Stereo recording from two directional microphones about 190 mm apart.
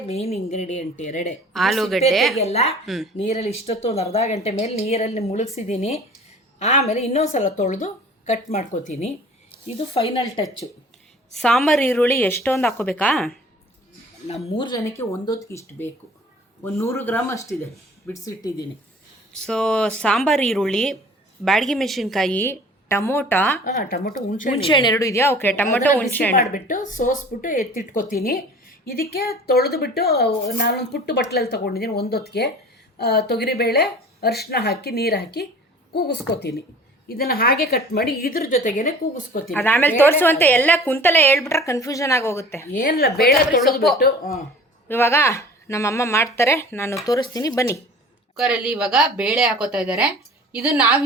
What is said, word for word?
Main ingredient ಎರಡೇ, ಆಲೂಗಡ್ಡೆ ಎಲ್ಲ ನೀರಲ್ಲಿ ಇಷ್ಟೊತ್ತು ಒಂದು ಅರ್ಧ ಗಂಟೆ ಮೇಲೆ ನೀರಲ್ಲಿ ಮುಳುಗಿಸಿದ್ದೀನಿ. ಆಮೇಲೆ ಇನ್ನೊಂದ್ಸಲ ತೊಳೆದು ಕಟ್ ಮಾಡ್ಕೋತೀನಿ. ಇದು ಫೈನಲ್ ಟಚ್ಚು. ಸಾಂಬಾರು ಈರುಳ್ಳಿ ಎಷ್ಟೊಂದು ಹಾಕೋಬೇಕಾ? ನಾವು ಮೂರು ಜನಕ್ಕೆ ಒಂದೊತ್ತಿಗೆ ಇಷ್ಟು ಬೇಕು. ಒಂದು ನೂರು ಗ್ರಾಮ್ ಅಷ್ಟಿದೆ, ಬಿಡಿಸಿಟ್ಟಿದ್ದೀನಿ. ಸೊ ಸಾಂಬಾರು ಈರುಳ್ಳಿ, ಬ್ಯಾಡಗಿ ಮೆಣಸಿನ್ಕಾಯಿ, ಟೊಮೊಟೊ ಟೊಮೊಟೊ ಹುಣಸೆ ಹುಣಸೆಹಣ್ಣು ಎರಡು ಇದೆಯಾ? ಓಕೆ, ಟೊಮೊಟೊ ಹುಣಸೆ ಮಾಡಿಬಿಟ್ಟು ಸೋಸ್ಬಿಟ್ಟು ಎತ್ತಿಟ್ಕೊತೀನಿ. ಇದಕ್ಕೆ ತೊಳೆದು ಬಿಟ್ಟು ನಾನೊಂದು ಪುಟ್ಟು ಬಟ್ಲಲ್ಲಿ ತೊಗೊಂಡಿದ್ದೀನಿ. ಒಂದೊತ್ತಿಗೆ ತೊಗರಿಬೇಳೆ, ಅರಿಶಿನ ಹಾಕಿ ನೀರು ಹಾಕಿ ಕೂಗಿಸ್ಕೊತೀನಿ. ಇದನ್ನು ಹಾಗೆ ಕಟ್ ಮಾಡಿ ಇದ್ರ ಜೊತೆಗೇನೆ ಕೂಗಿಸ್ಕೊತೀನಿ. ಆಮೇಲೆ ತೋರಿಸುವಂತೆ ಎಲ್ಲ ಕುಂತಲೇ ಹೇಳ್ಬಿಟ್ರೆ ಕನ್ಫ್ಯೂಷನ್ ಆಗೋಗುತ್ತೆ. ಏನಿಲ್ಲ, ಬೇಳೆ ತೊಳೆದ್ಬಿಟ್ಟು ಇವಾಗ ನಮ್ಮಮ್ಮ ಮಾಡ್ತಾರೆ, ನಾನು ತೋರಿಸ್ತೀನಿ ಬನ್ನಿ. ಕುಕ್ಕರಲ್ಲಿ ಇವಾಗ ಬೇಳೆ ಹಾಕೋತಾ ಇದ್ದಾರೆ. ಇದು ನಾವು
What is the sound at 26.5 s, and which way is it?
Speech, 45° left (ahead or behind).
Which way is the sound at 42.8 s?
50° left (ahead or behind).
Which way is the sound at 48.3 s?
5° right (ahead or behind).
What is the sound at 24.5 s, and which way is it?
A woman's voice, 25° left (ahead or behind).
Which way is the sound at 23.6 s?
50° left (ahead or behind).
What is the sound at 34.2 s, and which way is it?
A woman's voice, 55° left (ahead or behind).